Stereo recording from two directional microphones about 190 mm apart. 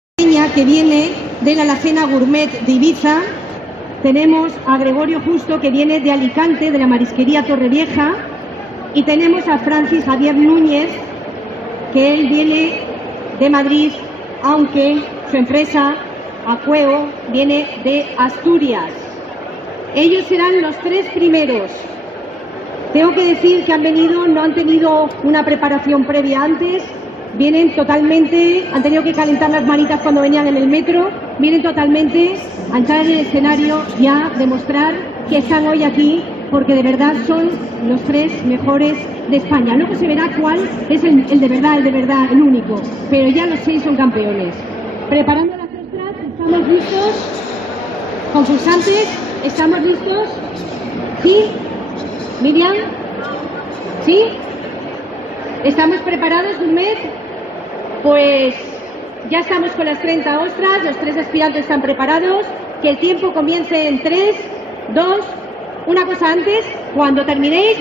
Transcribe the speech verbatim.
que viene de la Alacena Gourmet de Ibiza. Tenemos a Gregorio Justo, que viene de Alicante, de la marisquería Torrevieja, y tenemos a Francis Javier Núñez, que él viene de Madrid, aunque su empresa, Acueo, viene de Asturias. Ellos serán los tres primeros. Tengo que decir que han venido, no han tenido una preparación previa antes, vienen totalmente, han tenido que calentar las manitas cuando venían en el metro, vienen totalmente a entrar en el escenario y a demostrar que están hoy aquí, porque de verdad son los tres mejores de España. Luego se verá cuál es el, el de verdad, el de verdad, el único, pero ya los seis son campeones. Preparando las ostras, ¿estamos listos? Concursantes, ¿estamos listos? ¿Sí? ¿Miriam? ¿Sí? ¿Estamos preparados, Gourmet? Pues ya estamos con las treinta ostras, los tres aspirantes están preparados, que el tiempo comience en tres, dos, una cosa antes, cuando terminéis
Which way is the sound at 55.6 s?
15° right (ahead or behind).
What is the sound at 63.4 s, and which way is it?
A woman's voice, 20° right (ahead or behind).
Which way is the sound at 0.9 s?
10° right (ahead or behind).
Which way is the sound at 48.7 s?
15° right (ahead or behind).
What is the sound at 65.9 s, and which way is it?
A woman's voice, 15° right (ahead or behind).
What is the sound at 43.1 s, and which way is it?
A woman's voice, 15° right (ahead or behind).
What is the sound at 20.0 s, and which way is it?
A man's voice, 10° right (ahead or behind).